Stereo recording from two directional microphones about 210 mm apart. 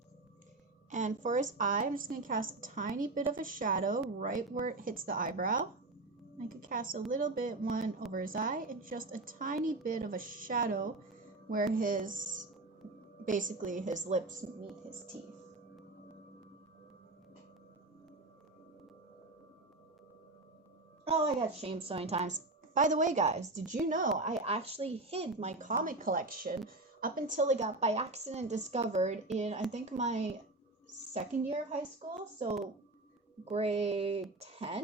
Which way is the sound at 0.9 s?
35° right (ahead or behind).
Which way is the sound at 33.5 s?
30° right (ahead or behind).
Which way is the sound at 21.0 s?
30° right (ahead or behind).